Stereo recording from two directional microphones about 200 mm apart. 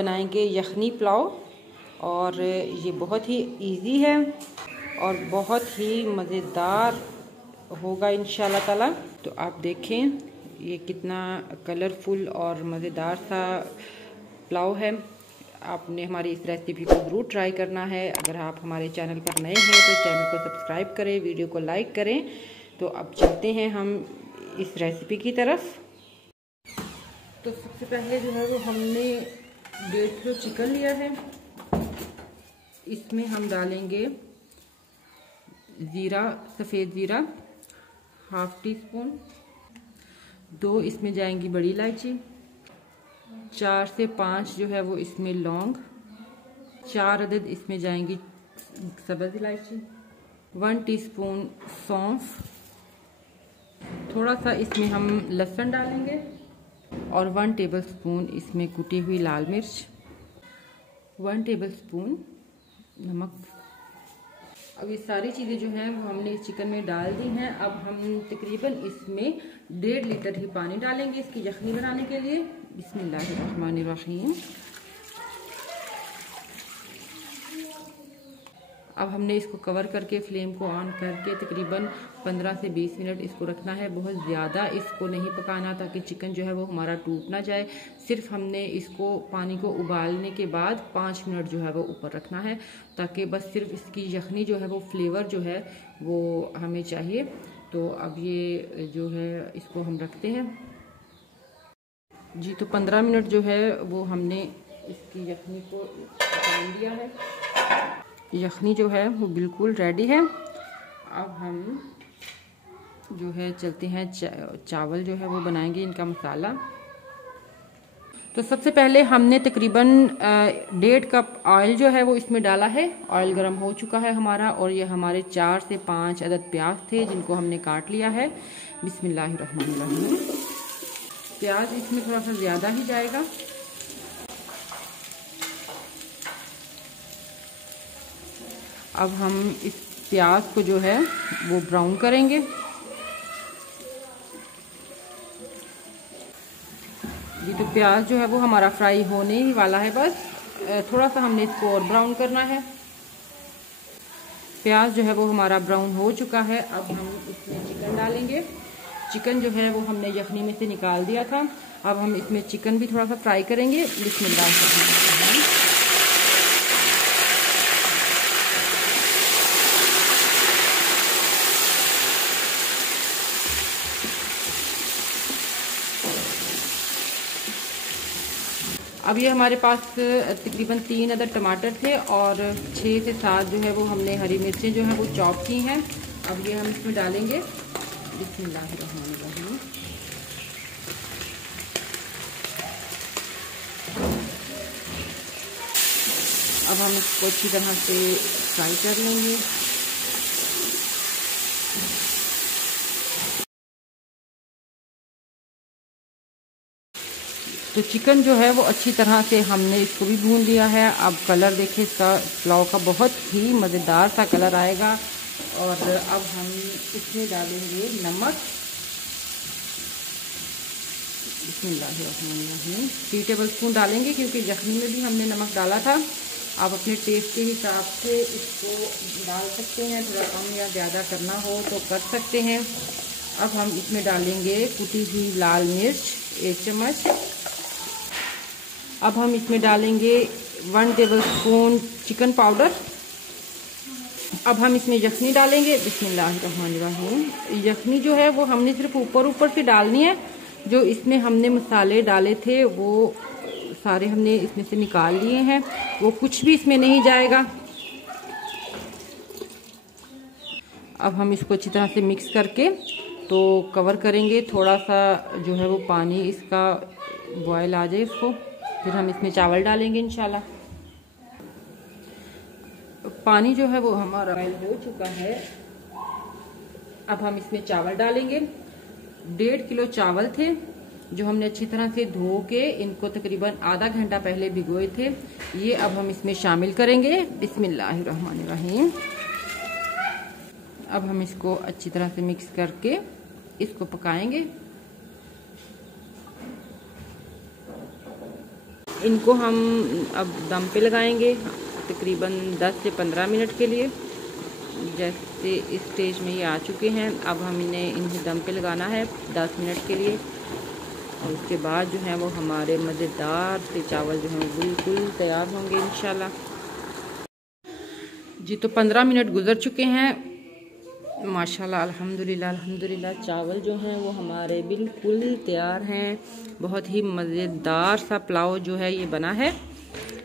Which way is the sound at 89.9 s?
50° left (ahead or behind).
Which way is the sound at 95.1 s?
50° left (ahead or behind).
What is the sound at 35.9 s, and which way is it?
Speech, 50° left (ahead or behind).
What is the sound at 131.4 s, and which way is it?
A woman's voice, 50° left (ahead or behind).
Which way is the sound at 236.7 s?
45° left (ahead or behind).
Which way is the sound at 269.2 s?
45° left (ahead or behind).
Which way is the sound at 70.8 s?
60° left (ahead or behind).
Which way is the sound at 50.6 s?
50° left (ahead or behind).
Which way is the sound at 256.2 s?
45° left (ahead or behind).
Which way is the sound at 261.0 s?
55° left (ahead or behind).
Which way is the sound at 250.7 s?
45° left (ahead or behind).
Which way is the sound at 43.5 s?
55° left (ahead or behind).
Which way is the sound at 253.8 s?
45° left (ahead or behind).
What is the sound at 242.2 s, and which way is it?
A woman's voice, 45° left (ahead or behind).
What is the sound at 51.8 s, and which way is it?
Speech, 60° left (ahead or behind).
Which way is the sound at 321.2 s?
Centre (ahead or behind).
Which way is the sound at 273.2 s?
55° left (ahead or behind).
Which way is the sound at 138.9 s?
50° left (ahead or behind).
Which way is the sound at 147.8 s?
60° left (ahead or behind).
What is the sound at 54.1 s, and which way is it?
Speech, 60° left (ahead or behind).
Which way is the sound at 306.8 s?
5° left (ahead or behind).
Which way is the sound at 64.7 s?
45° left (ahead or behind).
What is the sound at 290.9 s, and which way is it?
Speech, 45° left (ahead or behind).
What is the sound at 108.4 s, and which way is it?
Speech, 65° left (ahead or behind).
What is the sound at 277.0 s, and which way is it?
Speech, 50° left (ahead or behind).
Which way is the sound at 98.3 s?
50° left (ahead or behind).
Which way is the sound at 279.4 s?
55° left (ahead or behind).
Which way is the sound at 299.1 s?
5° left (ahead or behind).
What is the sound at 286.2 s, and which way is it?
Speech, 55° left (ahead or behind).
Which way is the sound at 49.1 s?
60° left (ahead or behind).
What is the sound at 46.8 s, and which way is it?
A man's voice, 50° left (ahead or behind).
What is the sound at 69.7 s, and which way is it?
Speech, 55° left (ahead or behind).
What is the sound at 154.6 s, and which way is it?
Speech, 50° left (ahead or behind).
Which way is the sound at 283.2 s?
45° left (ahead or behind).